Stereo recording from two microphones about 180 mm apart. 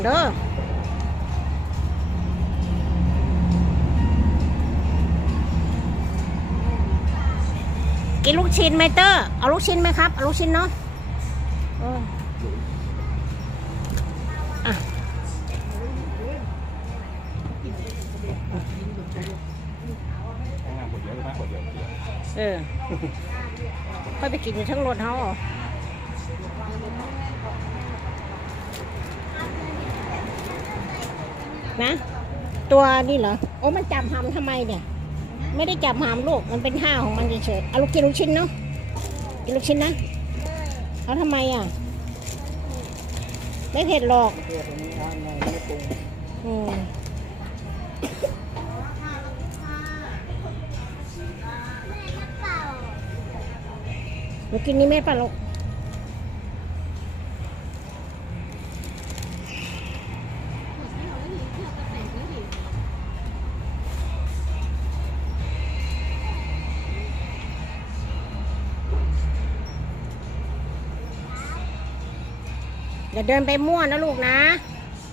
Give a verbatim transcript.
เด้อกินลูกชิ้นไหมเตอร์เอาลูกชิ้นไหมครับเอาลูกชิ้นเนาะอ่ะเออค่อยไปกินอยู่ทั้งรถเขานะตัวนี่เหรอโอ้มันจับหำทำไมเนี่ยไม่ได้จับหำลูกมันเป็นท่าของมันเฉยๆเอาลูกกินลูกชิ้นเนาะกินลูกชิ้นนะเอาทำไมอ่ะไม่เผ็ดหรอกอืมหนูกินนี่แม่ป่ะลูกอย่าเดินไปมั่วนะลูกนะ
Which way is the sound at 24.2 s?
10° right (ahead or behind).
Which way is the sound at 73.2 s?
15° right (ahead or behind).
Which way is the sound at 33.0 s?
40° right (ahead or behind).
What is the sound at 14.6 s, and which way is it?
Speech, 20° right (ahead or behind).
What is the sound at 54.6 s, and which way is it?
Speech, 50° right (ahead or behind).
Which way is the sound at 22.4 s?
10° right (ahead or behind).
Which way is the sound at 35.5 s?
30° right (ahead or behind).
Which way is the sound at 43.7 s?
40° right (ahead or behind).